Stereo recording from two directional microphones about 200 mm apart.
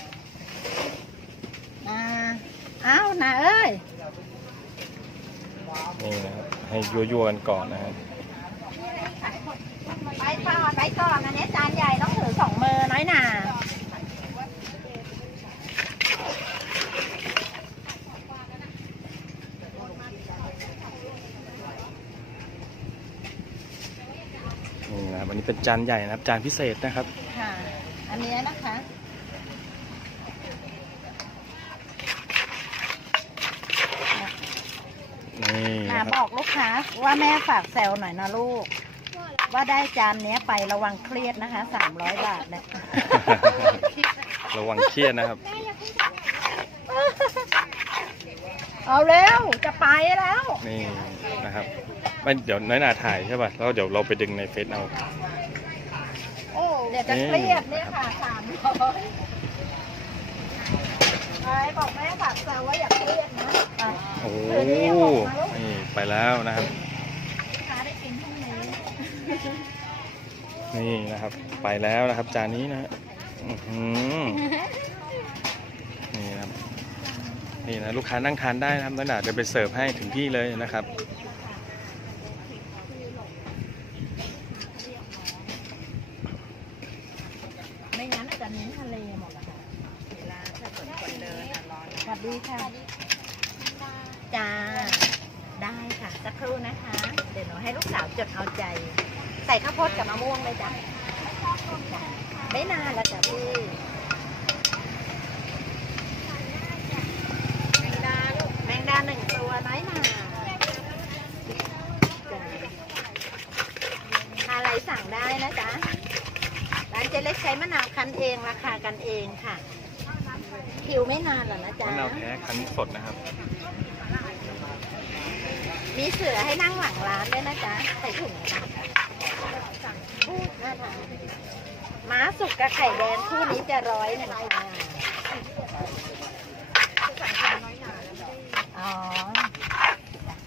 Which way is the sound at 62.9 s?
40° left (ahead or behind).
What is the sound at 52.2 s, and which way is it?
Speech, 5° right (ahead or behind).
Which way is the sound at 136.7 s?
Centre (ahead or behind).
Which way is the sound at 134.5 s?
Centre (ahead or behind).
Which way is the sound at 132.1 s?
10° right (ahead or behind).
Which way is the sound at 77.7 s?
Centre (ahead or behind).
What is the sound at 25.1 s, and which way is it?
Speech, 15° right (ahead or behind).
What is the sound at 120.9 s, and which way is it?
Speech, 20° right (ahead or behind).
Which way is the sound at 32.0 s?
5° right (ahead or behind).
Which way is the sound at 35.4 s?
10° left (ahead or behind).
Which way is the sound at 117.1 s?
Centre (ahead or behind).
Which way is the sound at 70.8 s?
5° right (ahead or behind).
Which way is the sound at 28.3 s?
20° left (ahead or behind).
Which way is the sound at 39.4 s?
10° right (ahead or behind).